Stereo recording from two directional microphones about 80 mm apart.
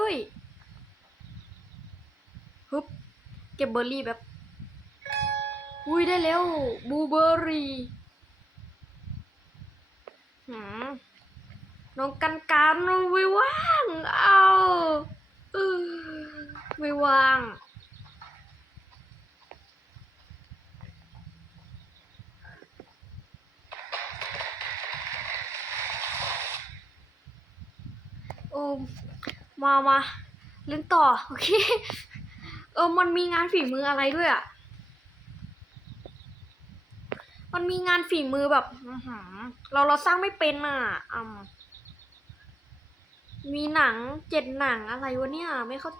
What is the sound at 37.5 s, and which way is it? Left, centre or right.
A woman's voice, centre.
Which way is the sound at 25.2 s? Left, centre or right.
Right.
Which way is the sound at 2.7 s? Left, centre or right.
Centre.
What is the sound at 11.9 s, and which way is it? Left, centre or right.
A child's voice, centre.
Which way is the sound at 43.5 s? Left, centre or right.
Centre.